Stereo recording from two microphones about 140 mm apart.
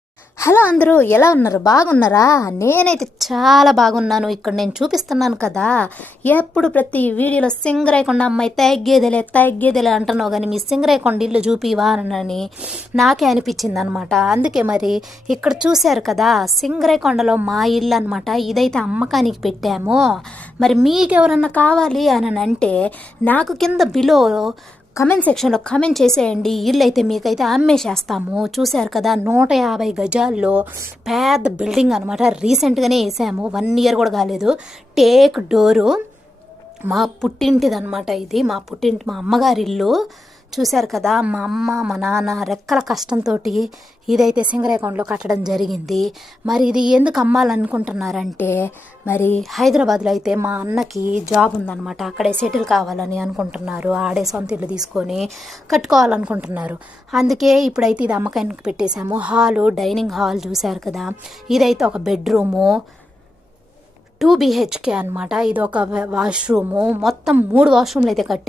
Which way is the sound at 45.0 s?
5° right (ahead or behind).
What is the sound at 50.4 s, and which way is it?
A woman's voice, 15° right (ahead or behind).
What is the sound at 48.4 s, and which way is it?
Speech, 15° left (ahead or behind).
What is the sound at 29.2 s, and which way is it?
A woman's voice, 20° right (ahead or behind).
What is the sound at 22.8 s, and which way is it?
A woman's voice, 10° left (ahead or behind).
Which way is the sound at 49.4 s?
Centre (ahead or behind).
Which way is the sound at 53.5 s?
10° right (ahead or behind).